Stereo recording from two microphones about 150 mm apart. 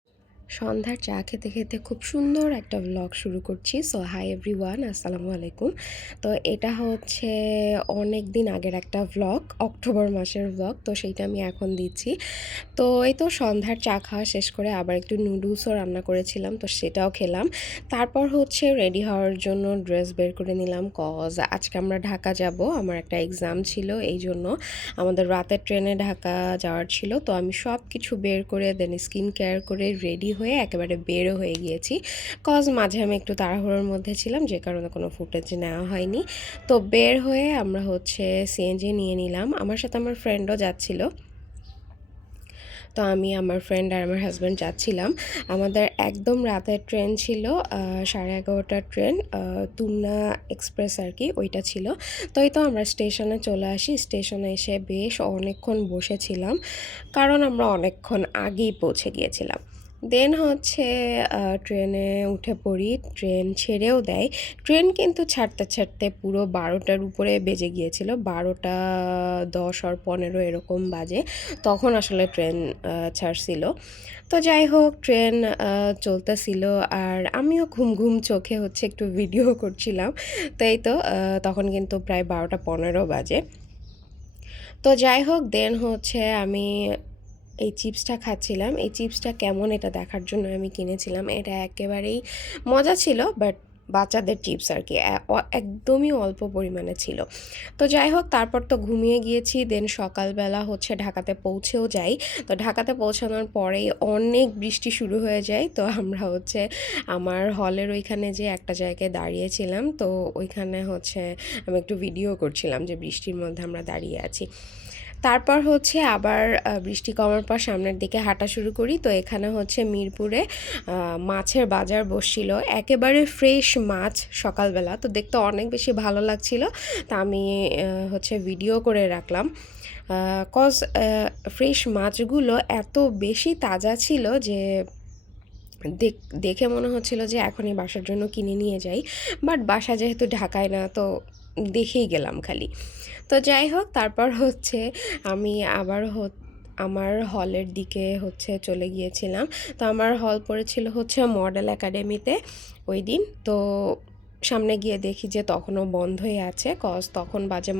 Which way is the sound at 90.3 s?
10° left (ahead or behind).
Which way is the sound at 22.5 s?
5° left (ahead or behind).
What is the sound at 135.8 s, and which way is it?
A woman's voice, 10° left (ahead or behind).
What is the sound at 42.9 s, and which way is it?
A woman's voice, 10° left (ahead or behind).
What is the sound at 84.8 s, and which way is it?
Speech, 5° left (ahead or behind).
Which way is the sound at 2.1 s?
5° left (ahead or behind).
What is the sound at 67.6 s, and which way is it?
Speech, 15° left (ahead or behind).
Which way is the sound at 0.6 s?
10° left (ahead or behind).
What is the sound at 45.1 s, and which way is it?
A woman's voice, 10° left (ahead or behind).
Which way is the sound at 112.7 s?
15° left (ahead or behind).